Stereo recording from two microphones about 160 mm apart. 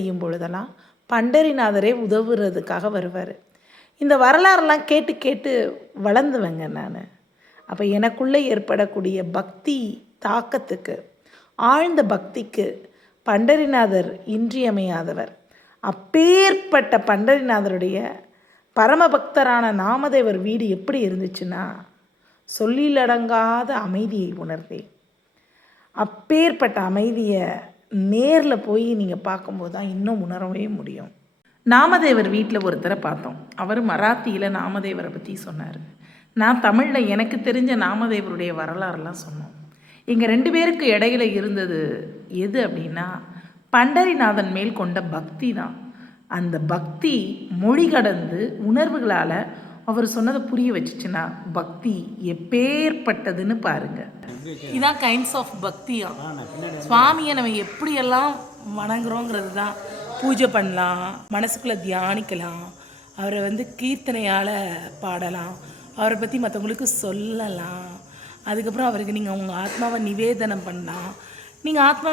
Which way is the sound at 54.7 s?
35° right (ahead or behind).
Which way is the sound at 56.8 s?
35° right (ahead or behind).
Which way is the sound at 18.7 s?
15° left (ahead or behind).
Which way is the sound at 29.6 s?
30° left (ahead or behind).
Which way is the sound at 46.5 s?
15° left (ahead or behind).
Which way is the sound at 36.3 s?
5° left (ahead or behind).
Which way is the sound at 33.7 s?
Centre (ahead or behind).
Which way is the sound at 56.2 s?
25° left (ahead or behind).